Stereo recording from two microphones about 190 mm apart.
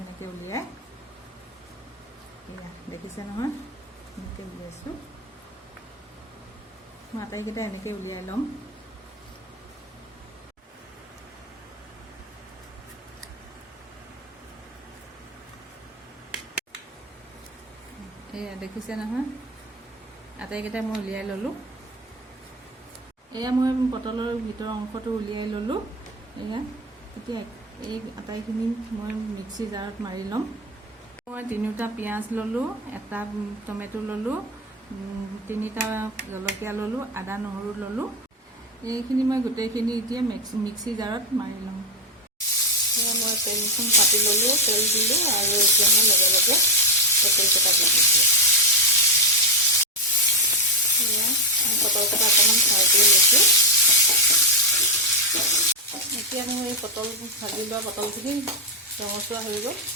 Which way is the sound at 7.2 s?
15° left (ahead or behind).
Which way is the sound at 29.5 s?
20° right (ahead or behind).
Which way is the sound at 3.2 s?
20° left (ahead or behind).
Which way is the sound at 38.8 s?
20° right (ahead or behind).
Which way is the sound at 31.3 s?
10° right (ahead or behind).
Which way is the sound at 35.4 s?
10° right (ahead or behind).